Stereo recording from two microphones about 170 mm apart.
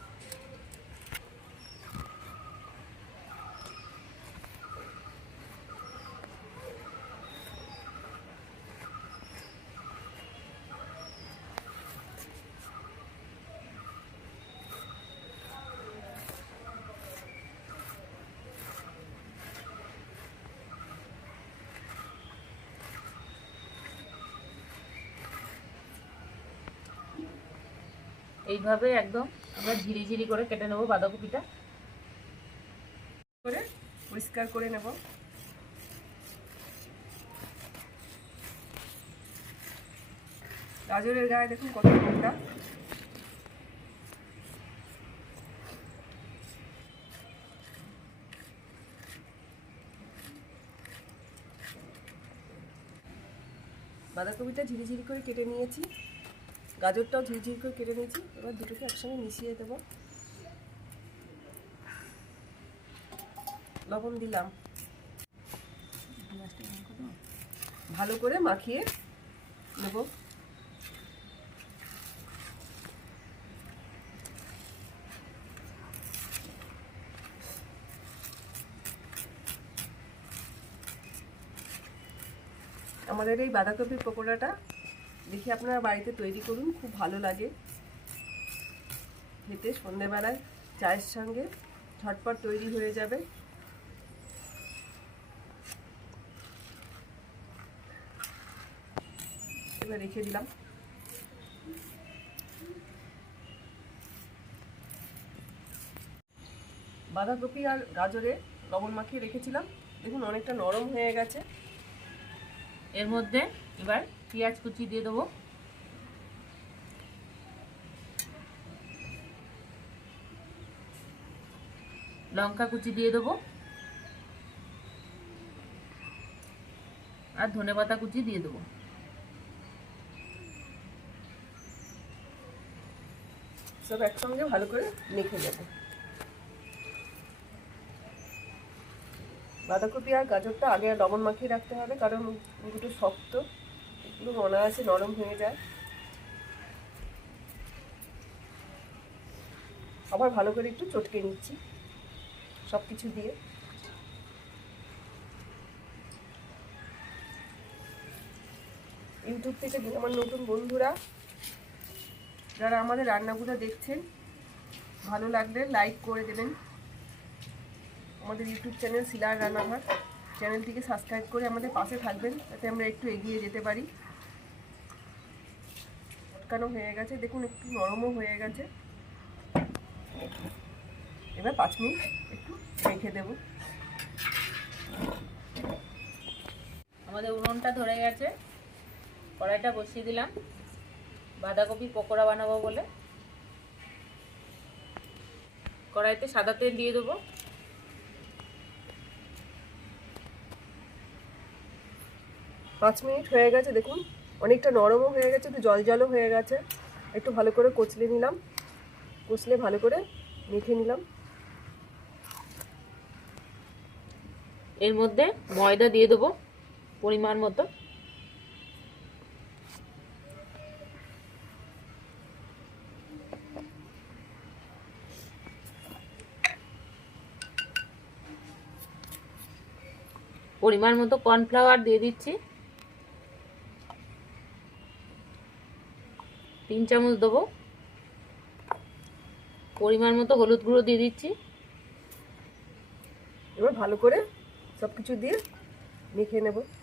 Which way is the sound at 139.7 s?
15° right (ahead or behind).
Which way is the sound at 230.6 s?
20° left (ahead or behind).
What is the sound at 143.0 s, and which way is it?
Speech, 20° right (ahead or behind).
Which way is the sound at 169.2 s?
15° right (ahead or behind).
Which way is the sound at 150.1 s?
15° right (ahead or behind).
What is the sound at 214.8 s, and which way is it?
Speech, 35° left (ahead or behind).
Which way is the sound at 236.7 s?
25° left (ahead or behind).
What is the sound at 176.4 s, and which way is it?
A woman's voice, 15° right (ahead or behind).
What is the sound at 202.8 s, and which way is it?
A woman's voice, 20° right (ahead or behind).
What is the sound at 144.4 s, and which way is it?
Speech, 15° right (ahead or behind).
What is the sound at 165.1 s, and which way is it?
A woman's voice, 10° right (ahead or behind).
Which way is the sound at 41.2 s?
20° right (ahead or behind).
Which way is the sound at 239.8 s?
30° left (ahead or behind).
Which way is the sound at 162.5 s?
5° right (ahead or behind).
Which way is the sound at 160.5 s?
20° right (ahead or behind).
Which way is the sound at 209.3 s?
10° right (ahead or behind).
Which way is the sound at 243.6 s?
20° right (ahead or behind).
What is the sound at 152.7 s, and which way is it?
Speech, 15° right (ahead or behind).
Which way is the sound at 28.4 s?
Centre (ahead or behind).